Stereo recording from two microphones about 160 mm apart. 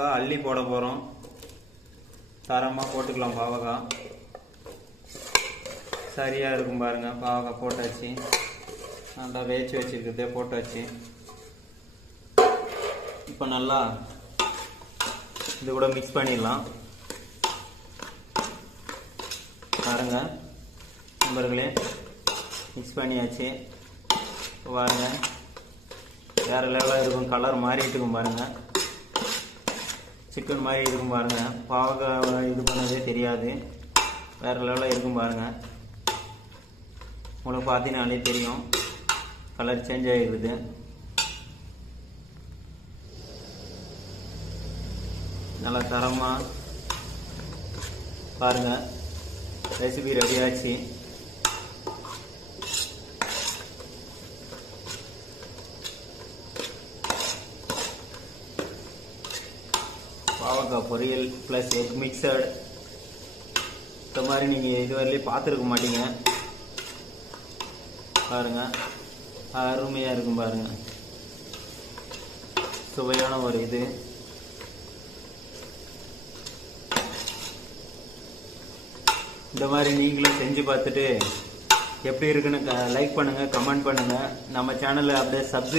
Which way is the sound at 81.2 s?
5° right (ahead or behind).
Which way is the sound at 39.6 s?
15° right (ahead or behind).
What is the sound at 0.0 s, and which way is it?
A man's voice, 15° right (ahead or behind).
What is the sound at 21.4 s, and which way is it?
Speech, 20° right (ahead or behind).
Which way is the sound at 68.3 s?
15° right (ahead or behind).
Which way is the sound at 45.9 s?
20° right (ahead or behind).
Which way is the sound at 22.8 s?
20° right (ahead or behind).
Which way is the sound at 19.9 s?
20° right (ahead or behind).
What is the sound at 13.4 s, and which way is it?
Speech, 35° right (ahead or behind).